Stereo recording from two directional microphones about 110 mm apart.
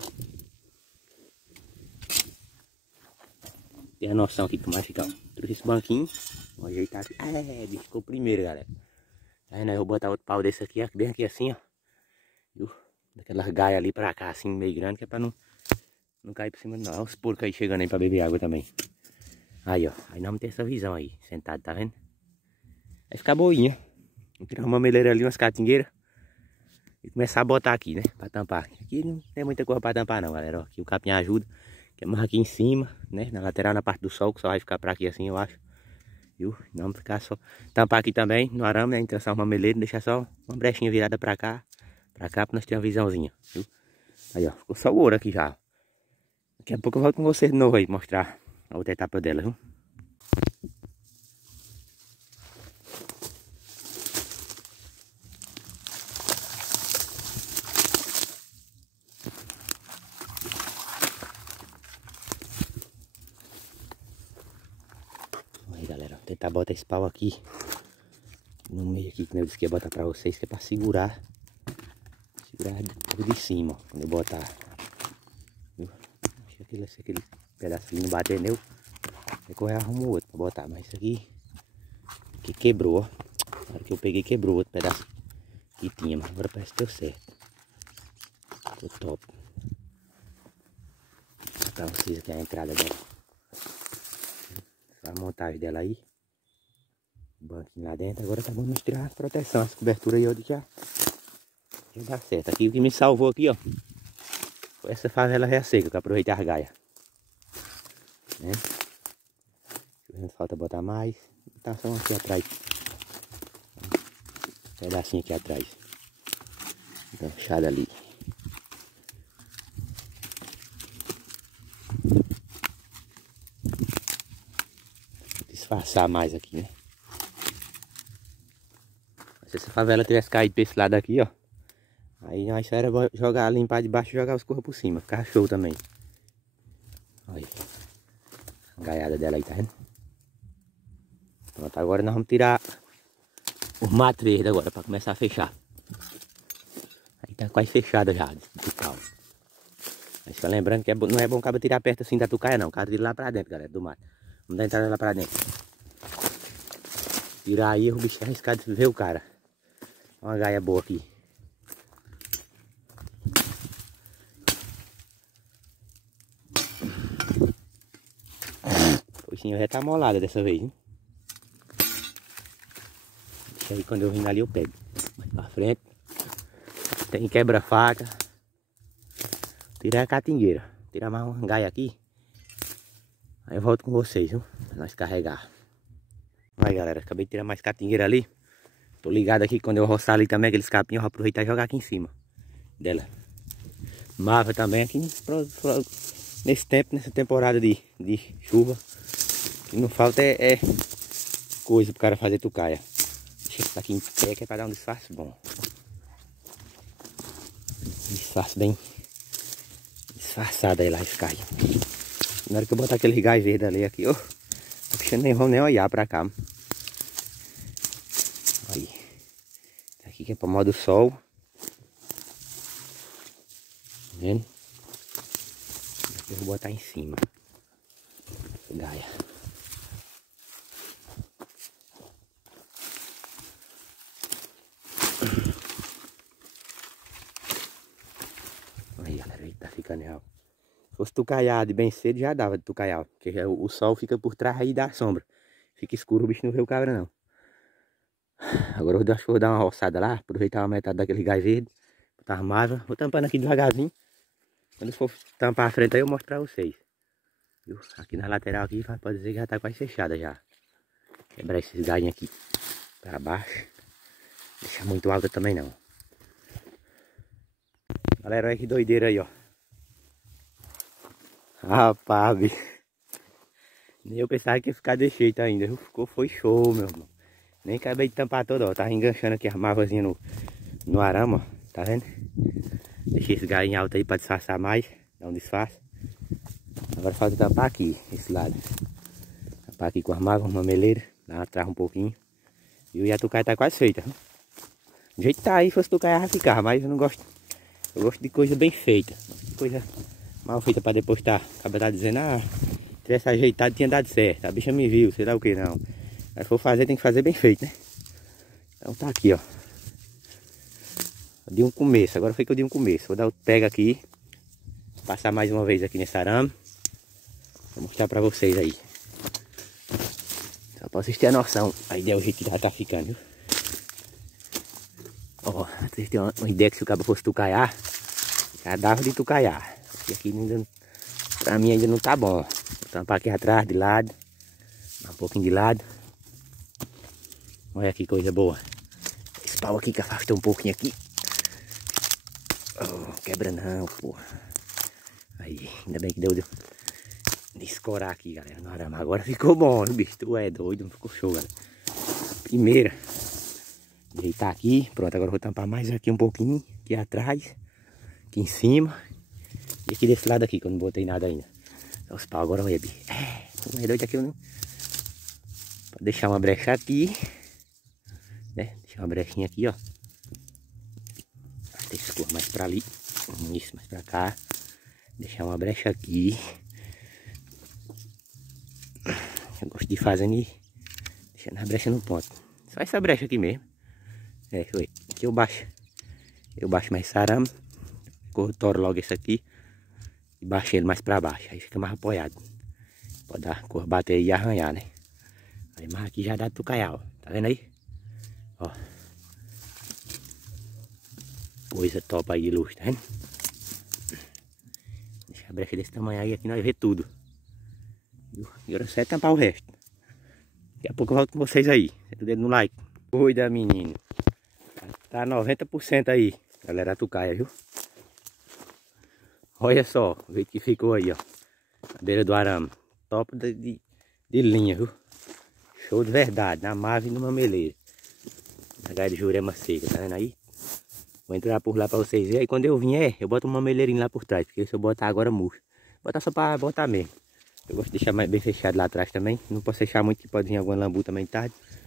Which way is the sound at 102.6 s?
40° right (ahead or behind).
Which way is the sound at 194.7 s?
80° left.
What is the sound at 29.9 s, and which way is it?
Speech, 40° left (ahead or behind).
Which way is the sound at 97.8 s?
40° left (ahead or behind).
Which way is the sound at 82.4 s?
50° right (ahead or behind).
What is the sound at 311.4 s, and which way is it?
Speech, 15° left (ahead or behind).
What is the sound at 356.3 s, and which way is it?
Speech, 25° left (ahead or behind).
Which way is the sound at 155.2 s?
10° left (ahead or behind).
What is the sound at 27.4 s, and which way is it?
Speech, centre (ahead or behind).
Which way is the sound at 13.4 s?
25° left (ahead or behind).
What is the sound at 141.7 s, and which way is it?
Speech, centre (ahead or behind).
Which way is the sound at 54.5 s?
30° right (ahead or behind).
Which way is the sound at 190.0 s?
15° left (ahead or behind).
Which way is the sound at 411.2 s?
20° left (ahead or behind).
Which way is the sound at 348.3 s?
20° left (ahead or behind).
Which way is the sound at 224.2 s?
50° left (ahead or behind).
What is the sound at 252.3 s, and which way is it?
Speech, 40° left (ahead or behind).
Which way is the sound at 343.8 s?
40° left (ahead or behind).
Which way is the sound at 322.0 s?
65° left (ahead or behind).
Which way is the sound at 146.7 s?
40° right (ahead or behind).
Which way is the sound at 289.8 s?
25° left (ahead or behind).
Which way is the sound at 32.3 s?
90° left.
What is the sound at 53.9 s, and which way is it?
Bird, 15° right (ahead or behind).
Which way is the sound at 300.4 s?
50° left (ahead or behind).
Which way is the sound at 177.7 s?
30° right (ahead or behind).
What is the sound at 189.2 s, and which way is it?
Speech, 40° left (ahead or behind).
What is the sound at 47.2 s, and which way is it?
Speech, 30° left (ahead or behind).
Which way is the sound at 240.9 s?
25° right (ahead or behind).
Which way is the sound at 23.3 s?
90° left.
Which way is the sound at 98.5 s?
60° left (ahead or behind).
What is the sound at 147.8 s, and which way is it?
Speech, 30° right (ahead or behind).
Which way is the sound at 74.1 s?
45° right (ahead or behind).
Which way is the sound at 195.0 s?
55° left (ahead or behind).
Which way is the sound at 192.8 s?
60° left (ahead or behind).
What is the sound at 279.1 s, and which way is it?
Speech, 20° left (ahead or behind).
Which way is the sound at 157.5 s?
40° right (ahead or behind).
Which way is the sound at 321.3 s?
15° left (ahead or behind).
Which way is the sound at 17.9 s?
90° left.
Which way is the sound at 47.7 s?
10° left (ahead or behind).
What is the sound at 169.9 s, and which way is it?
Speech, 75° right (ahead or behind).